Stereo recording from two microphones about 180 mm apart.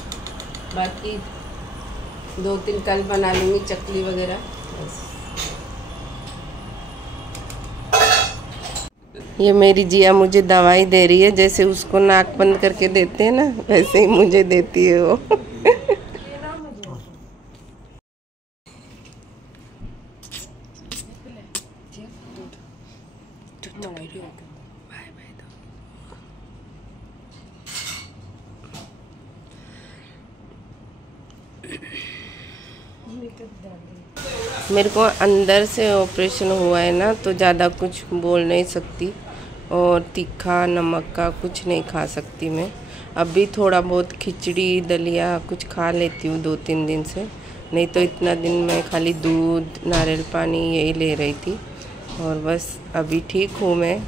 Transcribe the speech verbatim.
बाकी दो तीन कल बना लूँगी चकली वगैरह बस। ये मेरी जिया मुझे दवाई दे रही है, जैसे उसको नाक बंद करके देते हैं ना वैसे ही मुझे देती है वो। मेरे को अंदर से ऑपरेशन हुआ है ना, तो ज़्यादा कुछ बोल नहीं सकती और तीखा नमक का कुछ नहीं खा सकती मैं। अभी थोड़ा बहुत खिचड़ी दलिया कुछ खा लेती हूँ दो तीन दिन से, नहीं तो इतना दिन मैं खाली दूध नारियल पानी यही ले रही थी। और बस अभी ठीक हूँ मैं।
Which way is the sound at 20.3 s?
10° left (ahead or behind).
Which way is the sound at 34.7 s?
5° right (ahead or behind).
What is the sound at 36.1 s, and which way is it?
Speech, 5° right (ahead or behind).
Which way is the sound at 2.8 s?
20° left (ahead or behind).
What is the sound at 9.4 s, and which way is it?
A woman's voice, 25° right (ahead or behind).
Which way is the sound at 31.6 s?
15° left (ahead or behind).